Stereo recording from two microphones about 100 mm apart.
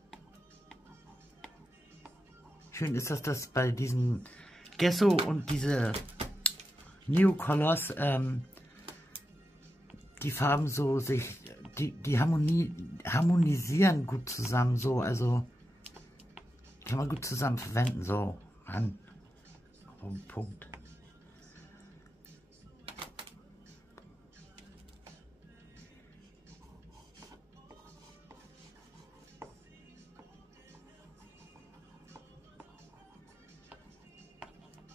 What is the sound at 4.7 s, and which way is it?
Speech, centre (ahead or behind).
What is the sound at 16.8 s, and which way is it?
Speech, 30° left (ahead or behind).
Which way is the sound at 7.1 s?
20° left (ahead or behind).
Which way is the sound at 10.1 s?
25° left (ahead or behind).